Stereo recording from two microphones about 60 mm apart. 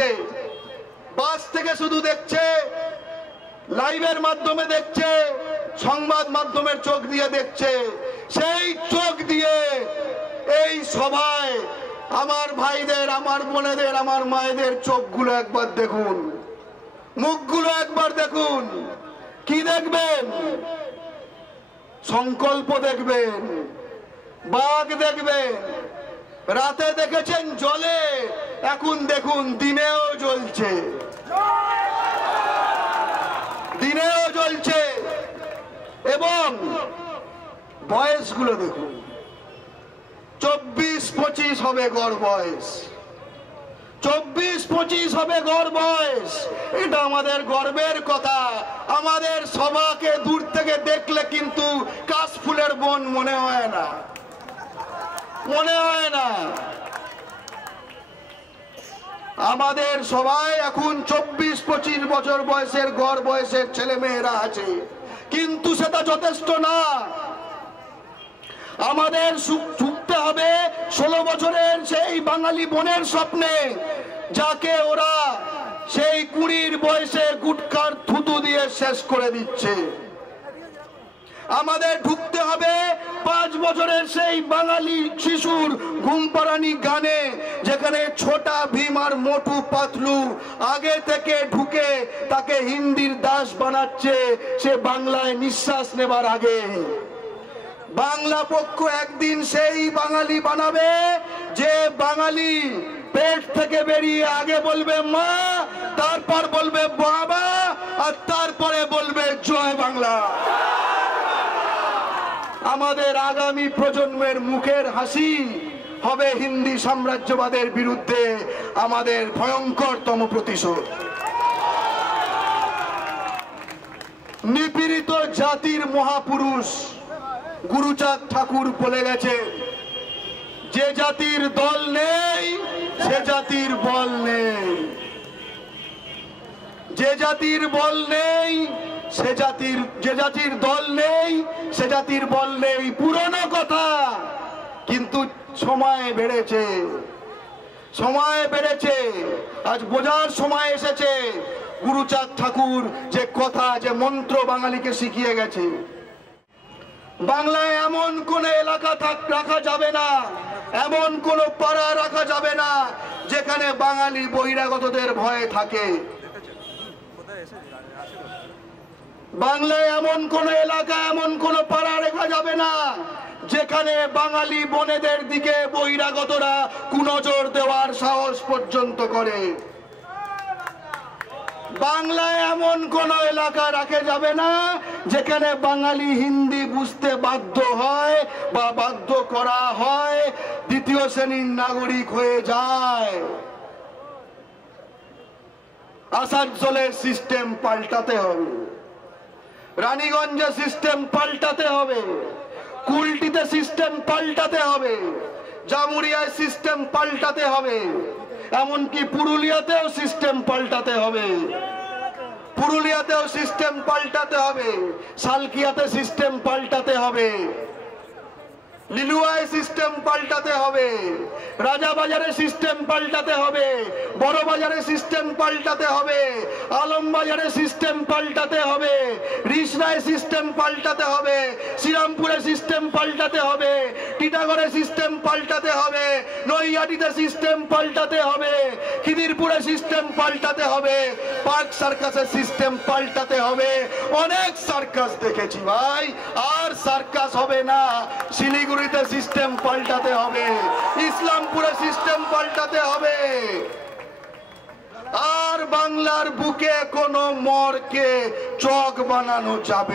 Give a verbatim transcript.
বাস থেকে শুধু দেখছে, লাইভের মাধ্যমে দেখছে, সংবাদ মাধ্যমের চোখ দিয়ে দেখছে। সেই চোখ দিয়ে এই সভায় আমার ভাইদের, আমার বোনেদের, আমার মায়েদের চোখগুলো একবার দেখুন, মুখগুলো একবার দেখুন। কি দেখবেন? সংকল্প দেখবেন, বাঘ দেখবেন। রাতে দেখেছেন জলে, এখন দেখুন দিনেও জ্বলছে, দিনেও জ্বলছে। এবং বয়সগুলো দেখুন, চব্বিশ পঁচিশ হবে গড় বয়স, চব্বিশ পঁচিশ হবে গড় বয়স। এটা আমাদের গর্বের কথা। আমাদের সভাকে দূর থেকে দেখলে কিন্তু কাশফুলের বন মনে হয় না, মনে হয় না। আমাদের সবাই এখন চব্বিশ পঁচিশ বছর বয়সের গড় বয়সের ছেলে মেয়েরা আছে, কিন্তু সেটা যথেষ্ট না। আমাদের ছুটতে হবে ষোলো বছরের সেই বাঙালি বোনের স্বপ্নে, যাকে ওরা সেই কুড়ির বয়সে গুটকার থুতু দিয়ে শেষ করে দিচ্ছে। আমাদের ঢুকতে হবে পাঁচ বছরের সেই বাঙালি শিশুর ঘুমপাড়ানি গানে, যেখানে ছোটা ভীম আর মোটু পাতলু আগে থেকে ঢুকে তাকে হিন্দির দাস বানাচ্ছে সে বাংলায় নিঃশ্বাস নেবার আগে। বাংলা পক্ষ একদিন সেই বাঙালি বানাবে যে বাঙালি পেট থেকে বেরিয়ে আগে বলবে মা, তারপর বলবে বাবা, আর তারপরে বলবে জয় বাংলা। আমাদের আগামী প্রজন্মের মুখের হাসি হবে হিন্দি সাম্রাজ্যবাদের বিরুদ্ধে আমাদের ভয়ঙ্করতম প্রতিশোধ। নিপীড়িত জাতির মহাপুরুষ গুরুচাঁদ ঠাকুর বলে গেছে, যে জাতির দল নেই সে জাতির বল নেই, যে জাতির বল নেই সে জাতির যে জাতির দল নেই সে জাতির বল নেই। পুরনো কথা, কিন্তু সময় বেড়েছে, সময় বেড়েছে। আজ বোঝার সময় এসেছে গুরুচাঁদ ঠাকুর যে কথা, যে মন্ত্র বাঙালিকে শিখিয়ে গেছে। বাংলায় এমন কোন এলাকা রাখা যাবে না, এমন কোন পাড়া রাখা যাবে না যেখানে বাঙালি বহিরাগতদের ভয়ে থাকে। বাংলায় এমন কোন এলাকা, এমন কোন পাড়া রাখা যাবে না যেখানে বাঙালি বোনেদের দিকে বহিরাগতরা কুনজর দেওয়ার সাহস পর্যন্ত করে। বাংলায় এমন কোন এলাকা রাখা যাবে না যেখানে বাঙালি হিন্দি বুঝতে বাধ্য হয় বা বাধ্য করা হয়, দ্বিতীয় শ্রেণীর নাগরিক হয়ে যায়। আসানসোলের সিস্টেম পাল্টাতে হবে, রানীগঞ্জের সিস্টেম পাল্টাতে হবে, কুলটিতে সিস্টেম পাল্টাতে হবে, জামুরিয়ায় সিস্টেম পাল্টাতে হবে, এমনকি পুরুলিয়াতেও সিস্টেম পাল্টাতে হবে, পুরুলিয়াতেও সিস্টেম পাল্টাতে হবে, সালকিয়াতে সিস্টেম পাল্টাতে হবে, লিলুয়ায় সিস্টেম পাল্টাতে হবে, রাজাবাজারে সিস্টেম পাল্টাতে হবে, বড়বাজারে সিস্টেম পাল্টাতে হবে, আলমবাজারে সিস্টেম পাল্টাতে হবে, রিসরায় সিস্টেম পাল্টাতে হবে, শ্রীরামপুরে সিস্টেম পাল্টাতে হবে, টিটাগড়ে সিস্টেম পাল্টাতে হবে, নৈহাটিতে সিস্টেম পাল্টাতে হবে, খিদিরপুরে সিস্টেম পাল্টাতে হবে, পার্ক সার্কাসের সিস্টেম পাল্টাতে হবে। অনেক সার্কাস দেখেছি ভাই, আর সার্কাস হবে না। শিলিগুড়িতে সিস্টেম পাল্টাতে হবে, ইসলামপুরে সিস্টেম পাল্টাতে হবে। আর বাংলার বুকে কোনো মরকে চক বানানো যাবে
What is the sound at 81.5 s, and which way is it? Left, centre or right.
A man's voice, centre.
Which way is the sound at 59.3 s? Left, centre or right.
Centre.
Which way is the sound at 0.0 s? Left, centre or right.
Centre.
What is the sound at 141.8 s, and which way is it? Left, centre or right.
A man's voice, centre.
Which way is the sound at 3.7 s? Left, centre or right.
Centre.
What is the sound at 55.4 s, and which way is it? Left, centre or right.
A man's voice, centre.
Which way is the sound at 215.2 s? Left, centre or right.
Centre.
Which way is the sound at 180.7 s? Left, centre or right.
Centre.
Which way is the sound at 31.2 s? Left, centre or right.
Right.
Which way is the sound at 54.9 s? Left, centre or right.
Right.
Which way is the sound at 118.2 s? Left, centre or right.
Centre.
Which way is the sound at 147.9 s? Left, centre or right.
Centre.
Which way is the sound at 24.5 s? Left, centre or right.
Centre.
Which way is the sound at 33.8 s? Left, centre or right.
Centre.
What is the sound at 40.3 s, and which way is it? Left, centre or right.
A man's voice, centre.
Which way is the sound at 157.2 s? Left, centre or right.
Centre.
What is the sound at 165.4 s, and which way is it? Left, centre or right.
A man's voice, centre.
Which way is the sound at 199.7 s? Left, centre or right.
Centre.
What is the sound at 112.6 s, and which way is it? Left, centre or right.
A man's voice, centre.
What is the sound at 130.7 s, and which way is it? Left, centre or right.
A man's voice, centre.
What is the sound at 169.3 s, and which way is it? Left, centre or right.
A man's voice, centre.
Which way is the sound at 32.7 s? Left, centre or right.
Right.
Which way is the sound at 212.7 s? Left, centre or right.
Centre.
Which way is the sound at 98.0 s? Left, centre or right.
Centre.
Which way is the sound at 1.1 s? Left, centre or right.
Centre.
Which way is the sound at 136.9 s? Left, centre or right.
Centre.